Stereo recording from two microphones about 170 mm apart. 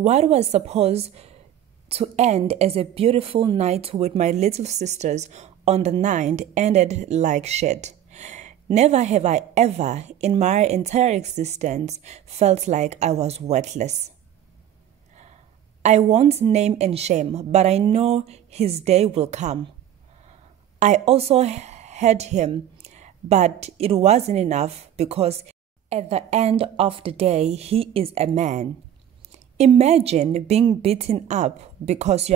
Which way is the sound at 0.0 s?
40° right (ahead or behind).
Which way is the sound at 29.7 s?
40° right (ahead or behind).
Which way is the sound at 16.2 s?
40° right (ahead or behind).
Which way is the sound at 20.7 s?
40° right (ahead or behind).